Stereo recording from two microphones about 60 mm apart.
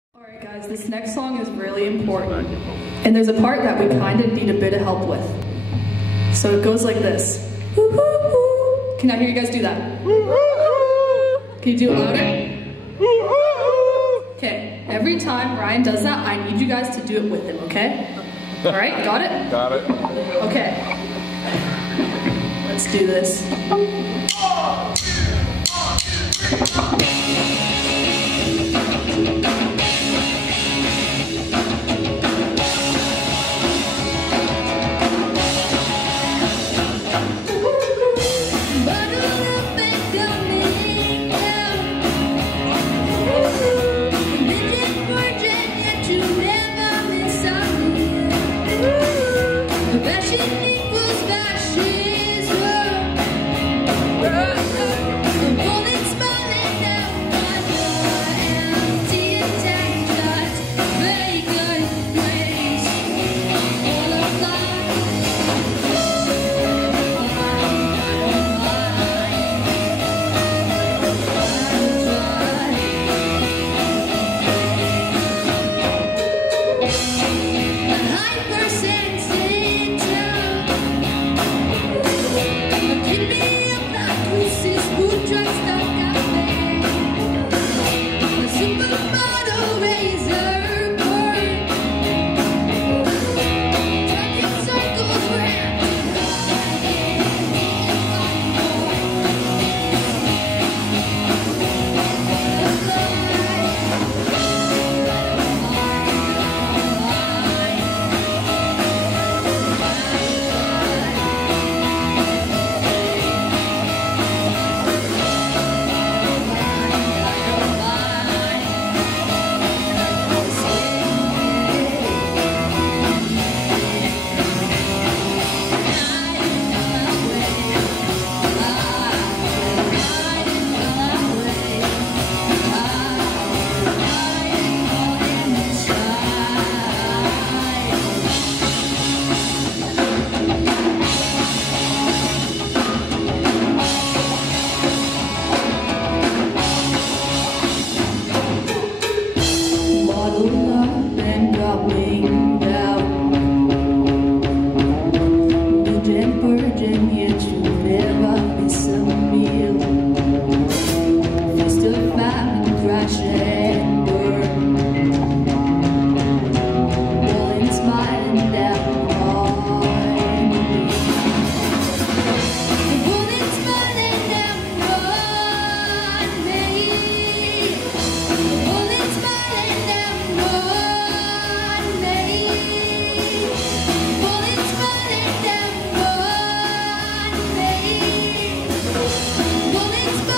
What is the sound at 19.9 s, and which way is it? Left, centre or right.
A woman's voice, right.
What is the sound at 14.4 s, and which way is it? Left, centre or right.
A woman's voice, right.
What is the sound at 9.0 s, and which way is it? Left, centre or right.
A woman's voice, right.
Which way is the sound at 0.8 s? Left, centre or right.
Right.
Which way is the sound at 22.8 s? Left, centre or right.
Right.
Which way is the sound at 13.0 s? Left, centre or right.
Left.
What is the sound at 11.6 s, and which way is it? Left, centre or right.
A woman's voice, right.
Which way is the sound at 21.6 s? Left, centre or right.
Right.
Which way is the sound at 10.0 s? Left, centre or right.
Left.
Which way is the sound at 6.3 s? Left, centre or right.
Right.